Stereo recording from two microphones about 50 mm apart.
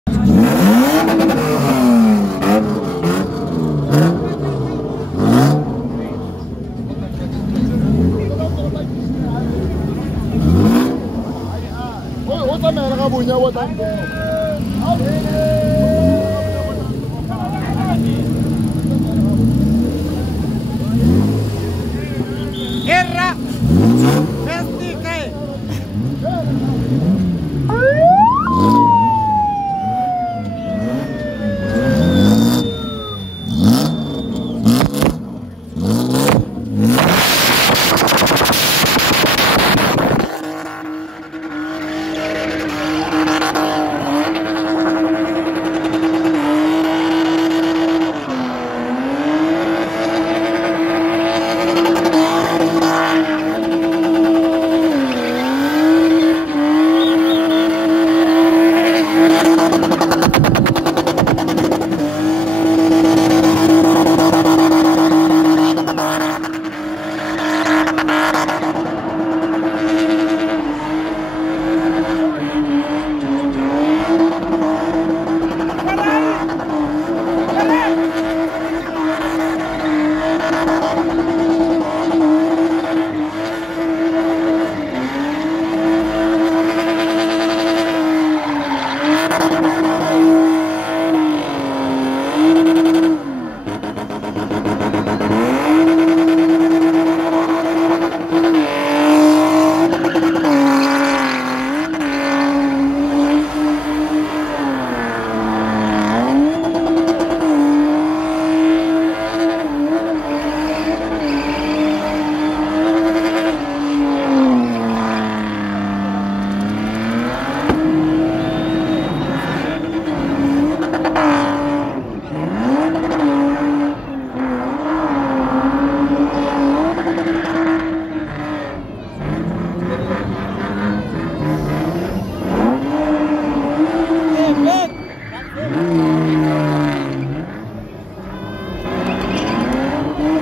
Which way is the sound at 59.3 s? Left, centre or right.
Centre.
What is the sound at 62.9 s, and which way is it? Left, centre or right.
Vehicle, centre.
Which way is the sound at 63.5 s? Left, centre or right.
Left.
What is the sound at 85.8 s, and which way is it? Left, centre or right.
Vehicle, centre.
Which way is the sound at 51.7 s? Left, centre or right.
Centre.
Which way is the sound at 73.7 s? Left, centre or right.
Centre.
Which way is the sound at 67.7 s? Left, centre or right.
Centre.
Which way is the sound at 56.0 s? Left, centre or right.
Right.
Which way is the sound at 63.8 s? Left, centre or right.
Left.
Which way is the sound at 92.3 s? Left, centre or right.
Right.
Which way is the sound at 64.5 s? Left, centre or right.
Left.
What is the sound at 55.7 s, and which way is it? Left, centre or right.
Vehicle, centre.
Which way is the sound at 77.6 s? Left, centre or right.
Centre.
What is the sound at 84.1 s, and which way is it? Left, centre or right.
Vehicle, centre.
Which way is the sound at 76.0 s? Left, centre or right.
Centre.